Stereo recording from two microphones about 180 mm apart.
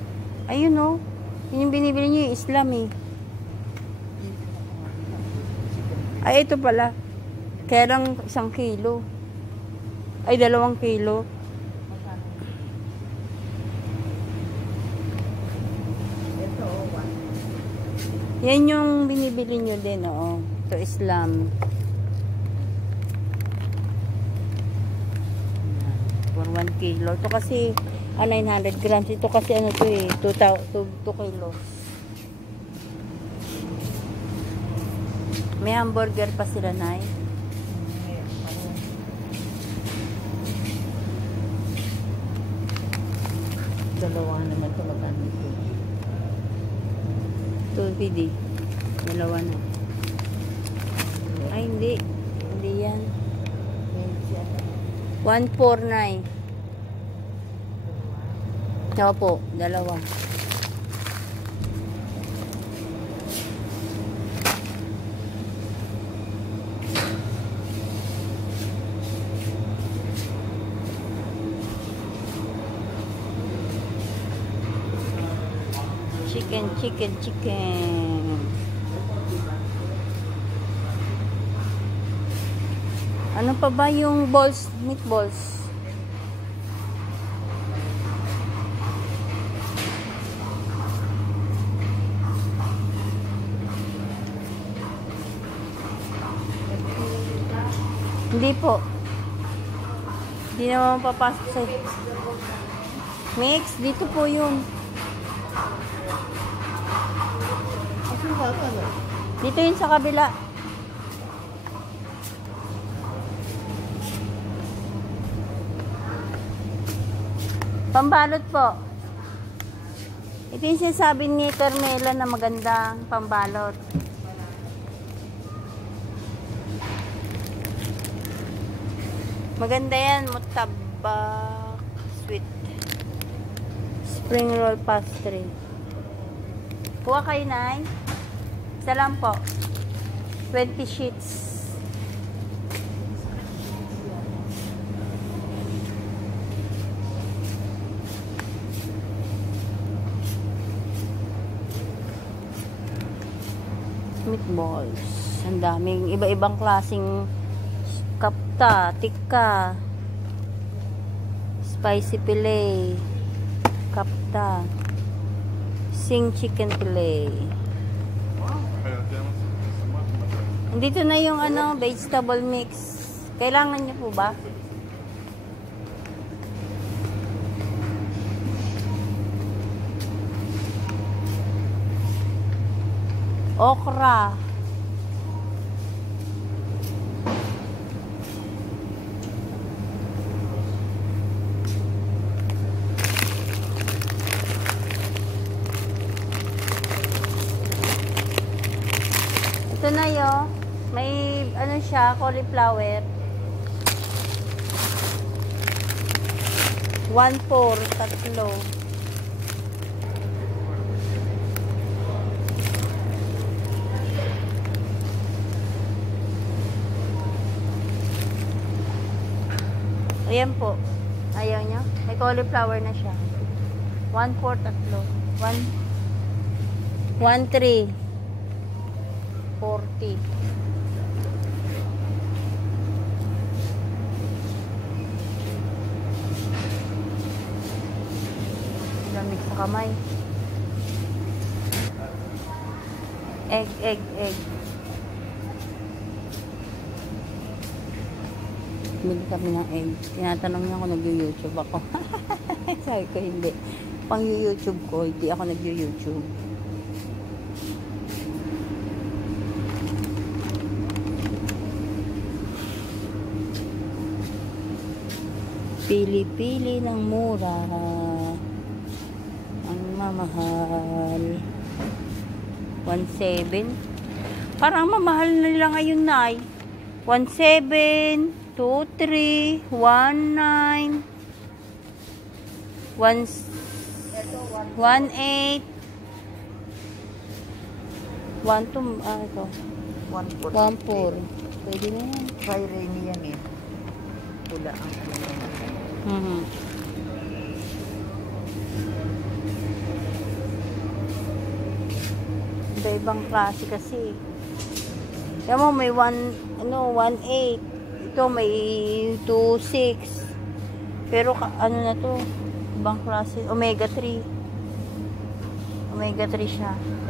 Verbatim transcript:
Ayun o. Yun yung binibili nyo yung Islam eh. Ay, ito pala. Kaya lang isang kilo. Ay, dalawang kilo. Yan yung binibili nyo din, oo. Ito, Islam. For one kilo. Ito kasi, ah, nine hundred grams. Ito kasi, ano to eh, two kilos. May hamburger pa sila, Nay. Dalawa naman ito magkano ito. two fifty. Dalawa na. Ay, hindi. Hindi yan. one forty-nine. Ito po. Dalawa. Chicken, chicken, chicken. Ano pa ba yung balls, meatballs? Hindi po. Hindi naman papasok sa mix. Dito po yun. Dito yun sa kabila. Pambalot po. Ito yung sinasabi ni Carmela na magandang pambalot. Maganda yan. Mutabak sweet. Spring roll pastry. Kuha kayo, Nay. Isa lang po. twenty sheets. Meatballs. Ang daming iba-ibang klaseng kapta, tikka, spicy fillet, kapta, sing chicken fillet. Dito na yung ano, vegetable mix. Kailangan niyo po ba? Okra. Ito na yun. May ano siya, cauliflower. one four, tatlo. Ayan po. Ayaw nyo. May cauliflower na siya. one four, tatlo. one three. forty. Lamig sa kamay. Egg, egg, egg. Bili kami ng egg. Tinatanong niya kung nag-YouTube ako. Sabi ko hindi. Pang YouTube ko, hindi ako nag-YouTube. Pili-pili ng mura. Ang mamahal. one seven. Parang mamahal na nila ngayon na ay. one seven. two three, one nine, one eight, one two, ah, ito. one four. Pwede na yan. Try Remy yan eh. Pula ang ano. Mm-hmm. Iba-ibang klase kasi. Kaya mo may one, ano, one eight. Ito may two six. Pero ano na to? Ibang klase. Omega three. Omega three siya.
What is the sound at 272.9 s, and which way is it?
A woman's voice, 35° left (ahead or behind).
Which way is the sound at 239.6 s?
10° left (ahead or behind).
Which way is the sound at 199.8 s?
25° left (ahead or behind).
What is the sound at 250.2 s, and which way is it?
Speech, 10° left (ahead or behind).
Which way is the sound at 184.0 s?
30° left (ahead or behind).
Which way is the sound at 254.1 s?
15° left (ahead or behind).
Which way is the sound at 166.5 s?
5° left (ahead or behind).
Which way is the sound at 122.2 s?
Centre (ahead or behind).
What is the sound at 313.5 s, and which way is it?
Mantra, 25° left (ahead or behind).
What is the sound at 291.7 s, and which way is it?
A woman's voice, 35° left (ahead or behind).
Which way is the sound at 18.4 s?
10° left (ahead or behind).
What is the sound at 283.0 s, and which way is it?
Speech, 45° left (ahead or behind).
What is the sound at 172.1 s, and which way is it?
A woman's voice, 15° left (ahead or behind).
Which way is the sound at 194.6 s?
Centre (ahead or behind).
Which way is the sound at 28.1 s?
30° left (ahead or behind).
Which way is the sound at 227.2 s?
55° left (ahead or behind).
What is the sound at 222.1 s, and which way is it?
A woman's voice, 5° left (ahead or behind).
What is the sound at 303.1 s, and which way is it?
A woman's voice, 5° left (ahead or behind).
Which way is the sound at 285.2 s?
45° left (ahead or behind).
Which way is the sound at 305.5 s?
10° left (ahead or behind).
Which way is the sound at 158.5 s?
30° left (ahead or behind).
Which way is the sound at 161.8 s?
Centre (ahead or behind).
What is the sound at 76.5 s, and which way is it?
Speech, 5° left (ahead or behind).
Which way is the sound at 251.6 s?
20° left (ahead or behind).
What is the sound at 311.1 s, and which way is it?
Speech, 35° left (ahead or behind).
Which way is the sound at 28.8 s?
40° left (ahead or behind).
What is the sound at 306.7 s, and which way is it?
Mantra, 25° left (ahead or behind).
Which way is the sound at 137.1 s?
10° right (ahead or behind).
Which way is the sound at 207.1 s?
40° left (ahead or behind).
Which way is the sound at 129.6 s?
10° right (ahead or behind).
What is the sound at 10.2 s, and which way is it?
Speech, 5° left (ahead or behind).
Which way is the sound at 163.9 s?
10° left (ahead or behind).